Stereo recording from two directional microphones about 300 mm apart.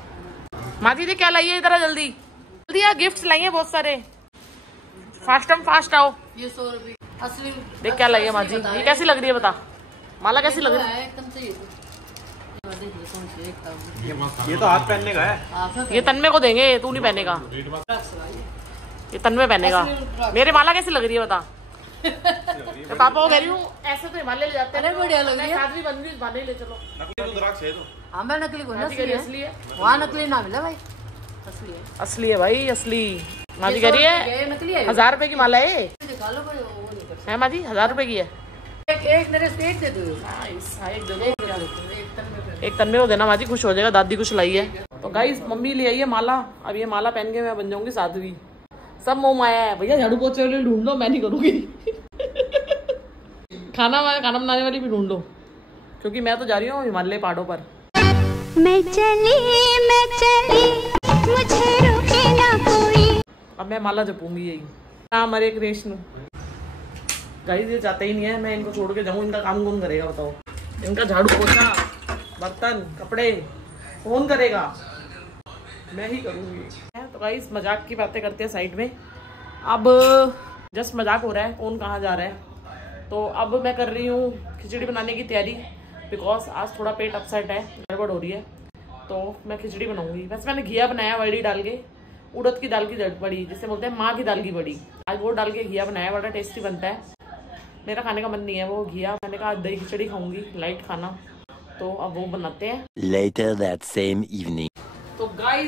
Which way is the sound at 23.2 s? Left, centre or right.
Right.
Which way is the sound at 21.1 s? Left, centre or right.
Centre.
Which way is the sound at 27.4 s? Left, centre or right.
Right.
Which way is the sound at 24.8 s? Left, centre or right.
Centre.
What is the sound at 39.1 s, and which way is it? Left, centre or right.
A woman's voice, right.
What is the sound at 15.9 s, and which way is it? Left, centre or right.
A woman's voice, centre.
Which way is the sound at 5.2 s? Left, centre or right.
Centre.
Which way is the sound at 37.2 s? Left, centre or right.
Centre.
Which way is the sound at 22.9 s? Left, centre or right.
Centre.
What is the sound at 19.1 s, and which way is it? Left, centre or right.
A woman's voice, centre.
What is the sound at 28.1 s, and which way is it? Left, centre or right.
A woman's voice, centre.